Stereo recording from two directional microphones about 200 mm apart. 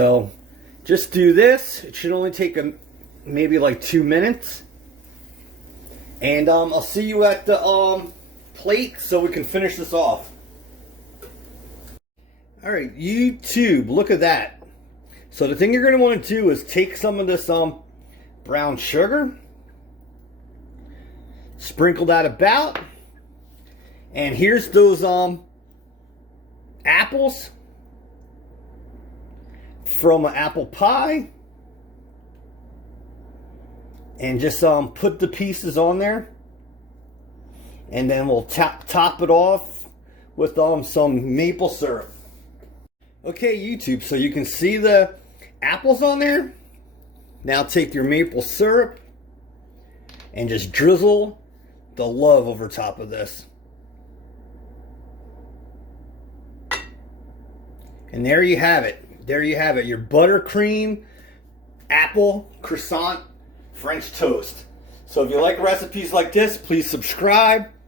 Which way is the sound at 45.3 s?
50° left (ahead or behind).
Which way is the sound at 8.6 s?
55° right (ahead or behind).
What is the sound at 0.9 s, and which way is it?
Speech, 50° right (ahead or behind).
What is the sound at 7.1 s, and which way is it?
Speech, 50° right (ahead or behind).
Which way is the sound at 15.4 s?
55° left (ahead or behind).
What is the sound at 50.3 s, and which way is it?
Speech, 45° left (ahead or behind).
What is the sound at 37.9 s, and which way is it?
Speech, 40° left (ahead or behind).